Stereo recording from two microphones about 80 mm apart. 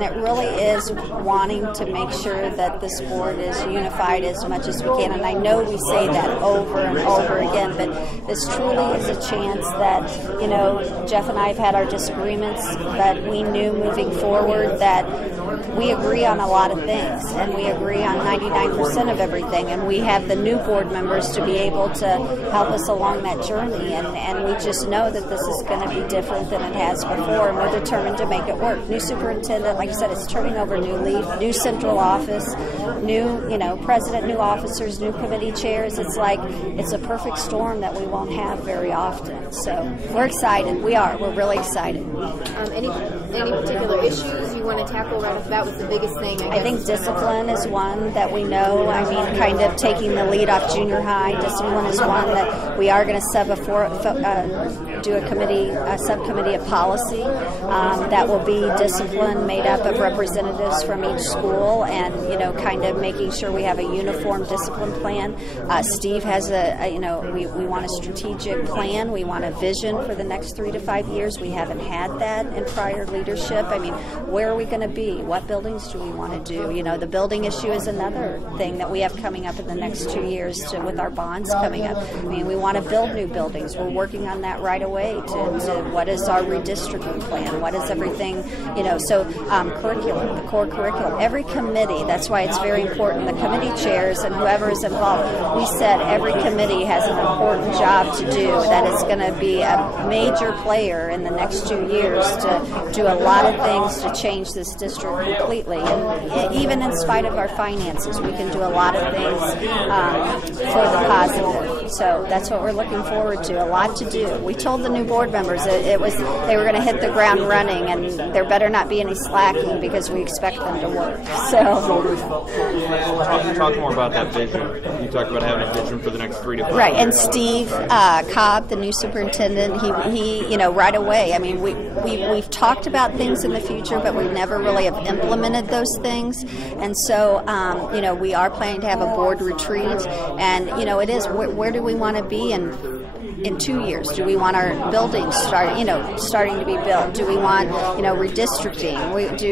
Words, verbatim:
It really is wanting to make sure that this board is unified as much as we can, and I know we say that over and over again, but this truly is a chance that, you know, Jeff and I have had our disagreements, but we knew moving forward that we agree on a lot of things, and we agree on ninety-nine percent of everything, and we have the new board members to be able to help us along that journey, and, and we just know that this is going to be different than it has before, and we're determined to make it work. New superintendent, like I said, it's turning over a new leaf, new central office, new, you know, president, new officers, new committee chairs. It's like, it's a perfect storm that we won't have very often. So we're excited. We are. We're really excited. Um, any any particular issues you want to tackle right off the bat? What's the biggest thing? I, I think discipline is one that we know. I mean, kind of taking the lead off junior high. Discipline is one that we are going to sub a for, uh, do a committee, a subcommittee of policy um, that will be discipline made up of representatives from each school, and you know, kind of making sure we have a uniform discipline plan. Uh, Steve has a, a you know, we, we want a strategic plan. We want a vision for the next three to five years. We haven't had that in prior leadership. I mean, where are we going to be? What buildings do we want to do? You know, the building issue is another thing that we have coming up in the next two years to, with our bonds coming up. I mean, we want to build new buildings. We're working on that right away to, to what is our redistricting plan? What is everything, you know, so um, curriculum, the core curriculum. Every committee, that's why it's very important, the committee chairs and whoever is involved, we said every committee has an important job to do that is going to be a major player in the next two years to do a lot of things to change this district completely. And even in spite of our finances, we can do a lot of things um, for the positive. So that's what we're looking forward to, a lot to do. We told the new board members it, it was they were going to hit the ground running, and there better not be any slacking because we expect them to work. So, talk, talk more about that vision. You talked about having a vision for the next three to five right. years. And Steve uh, Cobb, the new superintendent, he, he, you know, right away. I mean, we, we we've talked about things in the future, but we never really have implemented those things. And so, um, you know, we are planning to have a board retreat, and you know, it is where, where do we want to be in in two years? Do we want our buildings start, you know, starting to be built? Do we want, you know, redistricting? We do.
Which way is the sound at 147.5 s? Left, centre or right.
Centre.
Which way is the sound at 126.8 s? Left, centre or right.
Centre.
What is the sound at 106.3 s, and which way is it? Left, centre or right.
Speech, centre.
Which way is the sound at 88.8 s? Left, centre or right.
Centre.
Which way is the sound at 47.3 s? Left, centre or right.
Centre.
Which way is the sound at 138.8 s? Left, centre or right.
Centre.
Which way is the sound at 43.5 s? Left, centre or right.
Right.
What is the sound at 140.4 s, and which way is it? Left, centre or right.
A woman's voice, centre.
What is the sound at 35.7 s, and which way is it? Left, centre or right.
A woman's voice, centre.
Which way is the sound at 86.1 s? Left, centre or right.
Centre.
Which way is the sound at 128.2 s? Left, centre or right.
Centre.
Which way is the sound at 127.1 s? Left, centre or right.
Centre.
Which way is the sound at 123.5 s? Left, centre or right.
Centre.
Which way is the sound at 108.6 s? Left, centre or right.
Centre.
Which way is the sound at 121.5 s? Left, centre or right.
Centre.